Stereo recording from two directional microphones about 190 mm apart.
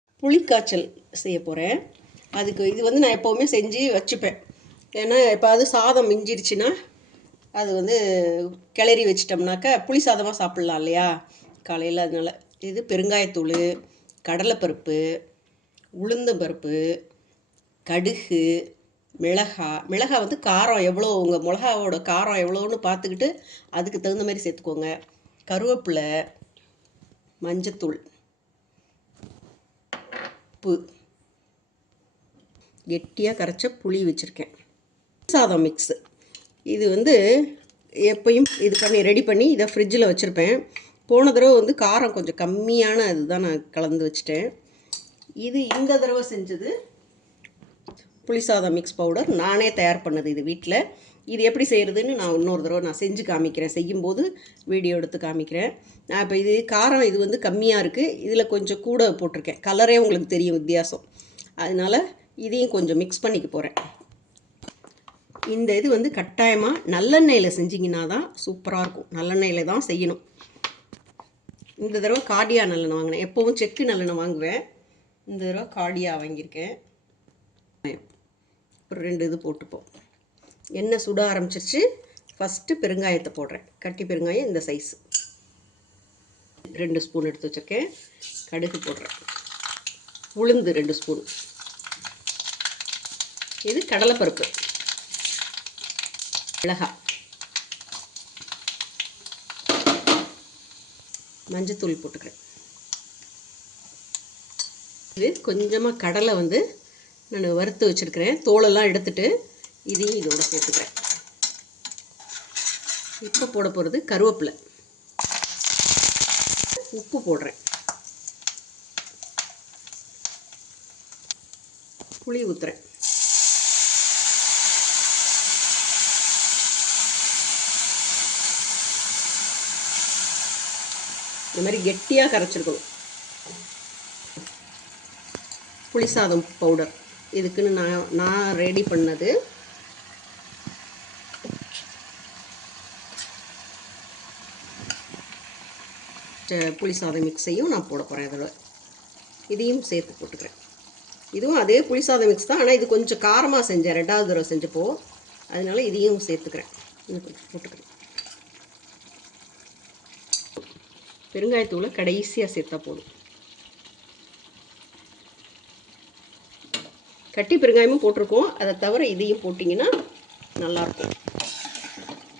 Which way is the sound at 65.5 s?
60° left (ahead or behind).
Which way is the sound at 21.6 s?
55° left (ahead or behind).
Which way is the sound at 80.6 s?
45° left (ahead or behind).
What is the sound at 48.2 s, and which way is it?
Speech, 65° left (ahead or behind).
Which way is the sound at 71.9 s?
70° left (ahead or behind).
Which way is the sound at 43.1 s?
65° left (ahead or behind).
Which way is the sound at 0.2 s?
40° left (ahead or behind).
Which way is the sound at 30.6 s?
60° left (ahead or behind).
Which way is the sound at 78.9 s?
60° left (ahead or behind).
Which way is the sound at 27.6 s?
60° left (ahead or behind).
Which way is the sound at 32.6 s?
60° left (ahead or behind).